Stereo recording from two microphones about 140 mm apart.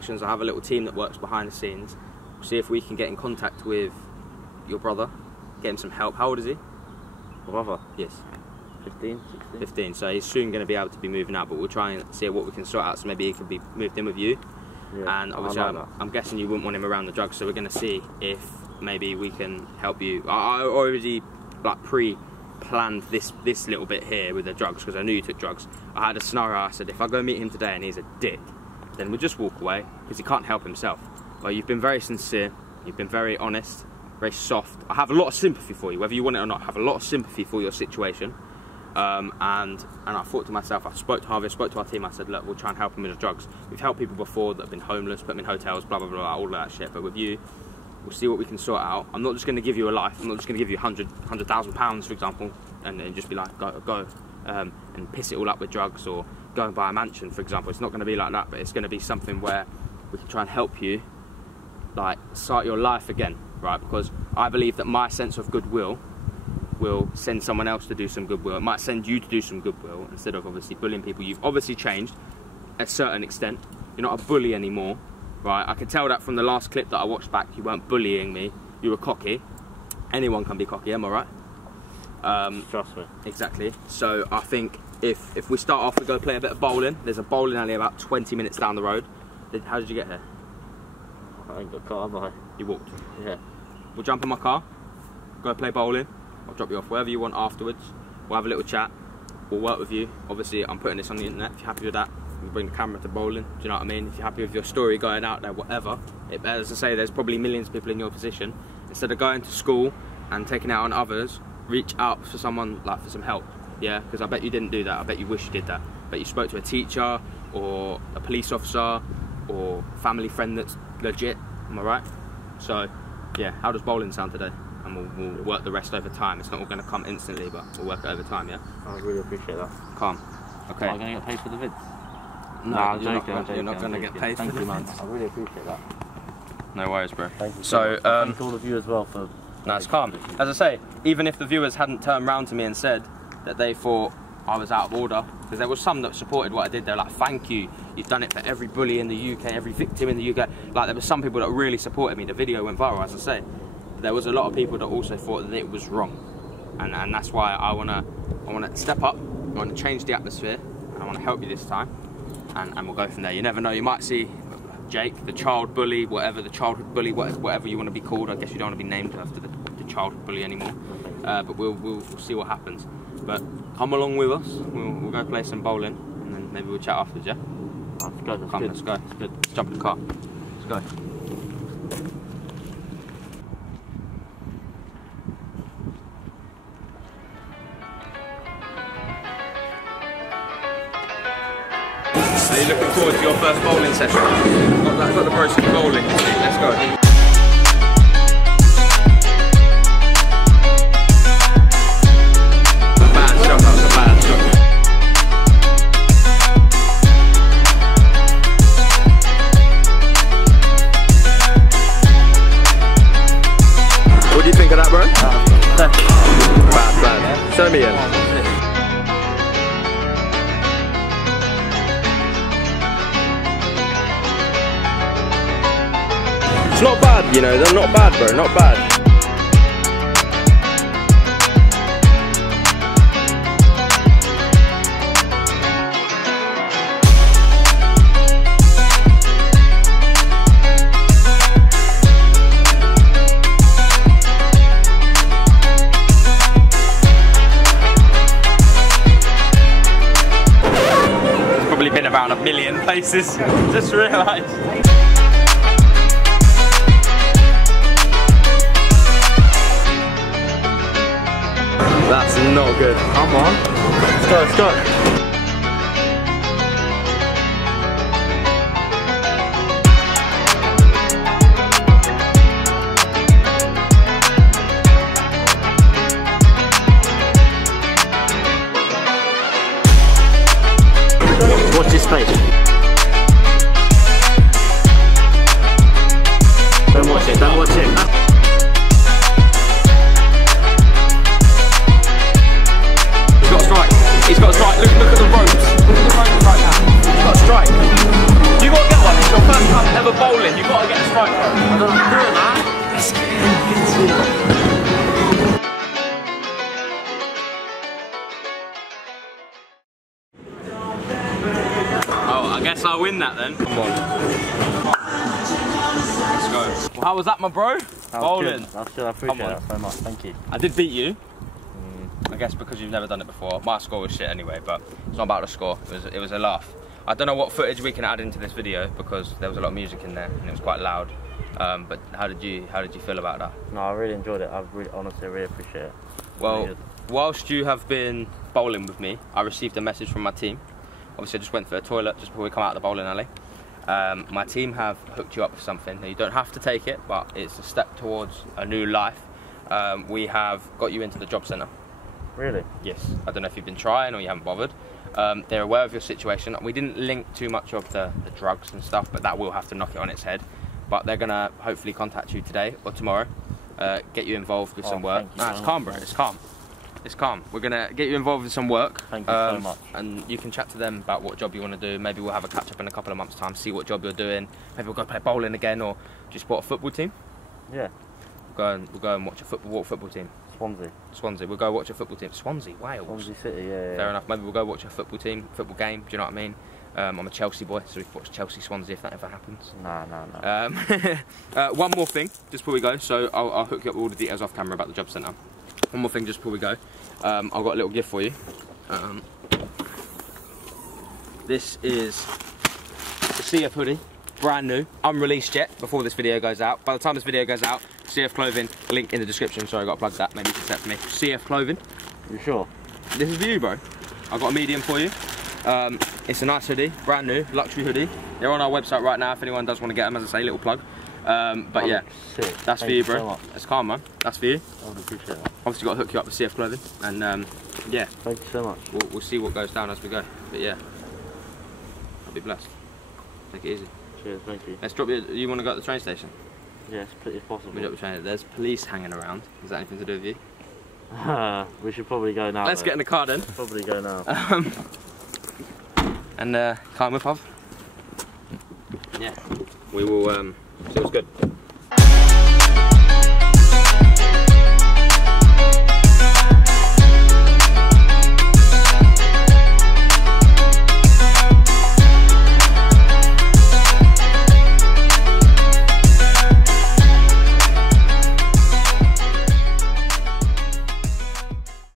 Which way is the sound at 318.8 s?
15° left (ahead or behind).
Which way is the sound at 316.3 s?
5° right (ahead or behind).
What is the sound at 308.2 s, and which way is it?
Music, centre (ahead or behind).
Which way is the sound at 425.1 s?
Centre (ahead or behind).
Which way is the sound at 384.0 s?
15° right (ahead or behind).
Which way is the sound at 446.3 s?
5° left (ahead or behind).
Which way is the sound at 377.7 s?
10° left (ahead or behind).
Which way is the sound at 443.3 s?
15° left (ahead or behind).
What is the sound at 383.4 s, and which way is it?
Speech, 15° left (ahead or behind).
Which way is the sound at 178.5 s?
10° right (ahead or behind).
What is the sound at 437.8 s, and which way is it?
Speech, 15° right (ahead or behind).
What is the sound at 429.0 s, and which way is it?
Speech, 10° right (ahead or behind).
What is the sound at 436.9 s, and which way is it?
Speech, 10° left (ahead or behind).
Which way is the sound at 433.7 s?
10° right (ahead or behind).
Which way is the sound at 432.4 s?
15° right (ahead or behind).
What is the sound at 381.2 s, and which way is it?
Speech, 15° right (ahead or behind).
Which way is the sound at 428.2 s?
15° left (ahead or behind).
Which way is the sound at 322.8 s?
10° right (ahead or behind).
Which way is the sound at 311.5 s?
5° left (ahead or behind).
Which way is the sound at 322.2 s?
10° right (ahead or behind).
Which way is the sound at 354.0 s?
10° right (ahead or behind).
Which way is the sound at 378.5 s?
15° right (ahead or behind).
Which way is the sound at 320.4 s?
15° right (ahead or behind).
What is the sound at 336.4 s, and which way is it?
Speech, 15° right (ahead or behind).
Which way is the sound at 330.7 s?
10° right (ahead or behind).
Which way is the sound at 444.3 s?
10° left (ahead or behind).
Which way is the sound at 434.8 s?
10° right (ahead or behind).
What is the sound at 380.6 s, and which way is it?
Speech, 10° left (ahead or behind).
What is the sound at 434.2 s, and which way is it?
Speech, 10° left (ahead or behind).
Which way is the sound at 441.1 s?
10° left (ahead or behind).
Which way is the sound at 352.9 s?
15° right (ahead or behind).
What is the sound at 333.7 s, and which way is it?
Speech, 15° left (ahead or behind).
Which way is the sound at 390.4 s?
15° right (ahead or behind).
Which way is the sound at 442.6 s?
15° right (ahead or behind).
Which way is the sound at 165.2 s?
10° right (ahead or behind).